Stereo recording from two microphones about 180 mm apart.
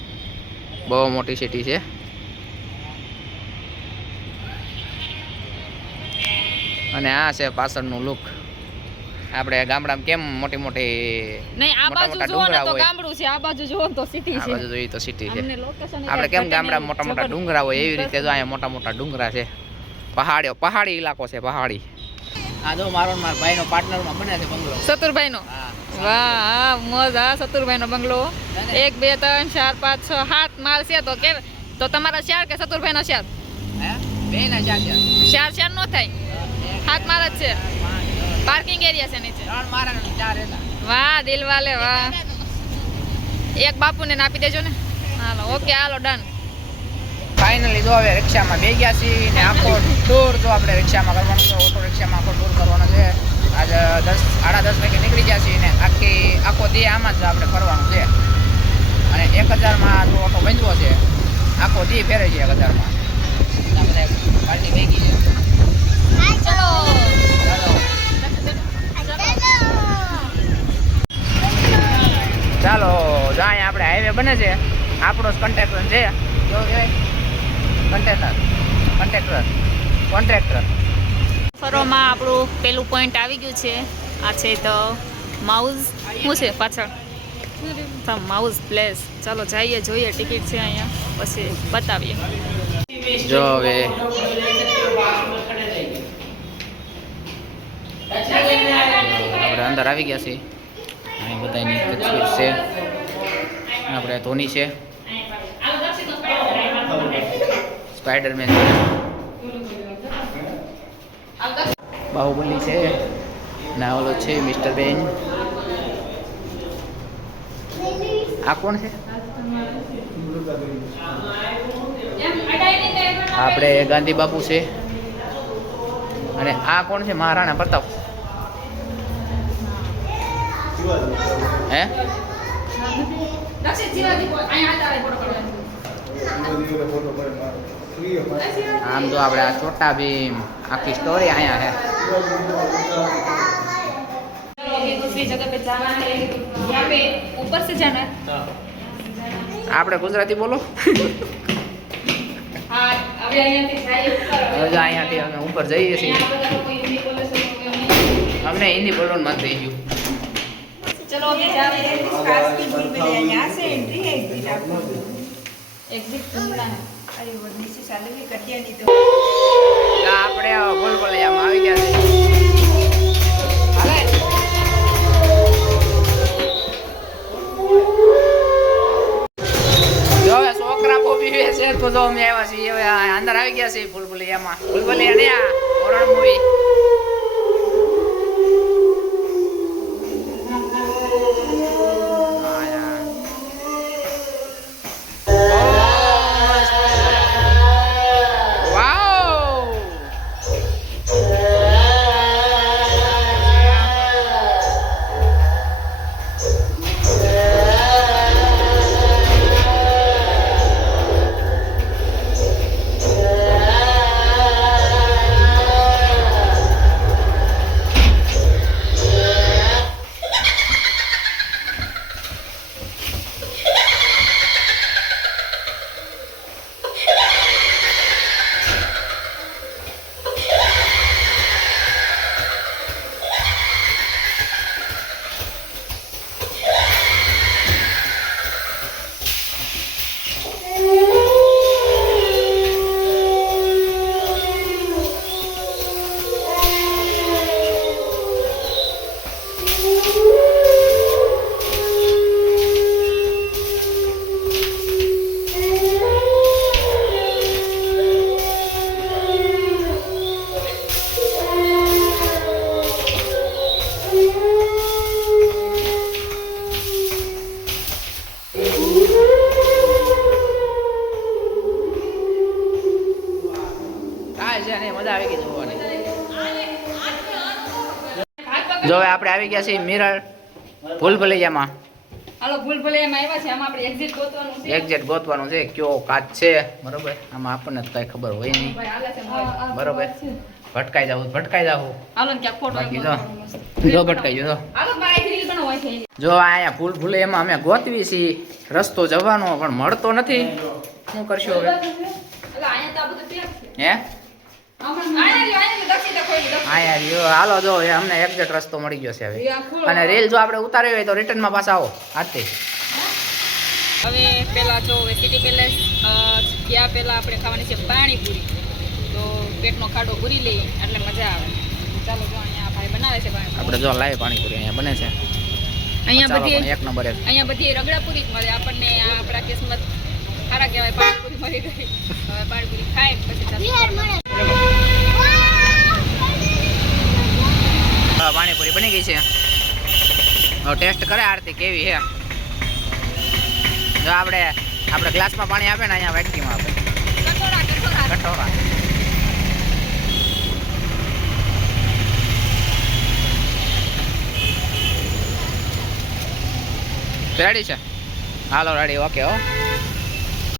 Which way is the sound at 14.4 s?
Centre (ahead or behind).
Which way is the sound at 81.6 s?
10° right (ahead or behind).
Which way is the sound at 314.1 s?
10° left (ahead or behind).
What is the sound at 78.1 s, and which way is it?
Speech, 15° left (ahead or behind).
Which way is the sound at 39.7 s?
10° left (ahead or behind).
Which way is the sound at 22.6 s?
10° left (ahead or behind).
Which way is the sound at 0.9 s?
5° left (ahead or behind).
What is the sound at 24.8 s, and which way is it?
Speech, 10° right (ahead or behind).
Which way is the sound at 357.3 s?
Centre (ahead or behind).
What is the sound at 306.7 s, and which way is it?
Speech, 5° left (ahead or behind).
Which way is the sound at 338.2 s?
10° right (ahead or behind).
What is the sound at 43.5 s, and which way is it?
Speech, centre (ahead or behind).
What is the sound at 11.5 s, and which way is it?
Speech, 35° left (ahead or behind).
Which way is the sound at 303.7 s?
10° left (ahead or behind).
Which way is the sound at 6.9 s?
5° right (ahead or behind).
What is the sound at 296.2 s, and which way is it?
Speech, 5° left (ahead or behind).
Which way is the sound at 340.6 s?
5° right (ahead or behind).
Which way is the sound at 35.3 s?
Centre (ahead or behind).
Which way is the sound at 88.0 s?
15° right (ahead or behind).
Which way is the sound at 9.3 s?
Centre (ahead or behind).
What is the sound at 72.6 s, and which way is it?
Vehicle, 5° left (ahead or behind).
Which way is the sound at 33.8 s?
10° left (ahead or behind).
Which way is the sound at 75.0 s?
10° left (ahead or behind).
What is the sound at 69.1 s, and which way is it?
Children playing, 5° left (ahead or behind).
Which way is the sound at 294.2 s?
25° left (ahead or behind).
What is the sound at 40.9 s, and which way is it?
Speech, centre (ahead or behind).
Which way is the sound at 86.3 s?
5° right (ahead or behind).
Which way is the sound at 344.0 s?
5° right (ahead or behind).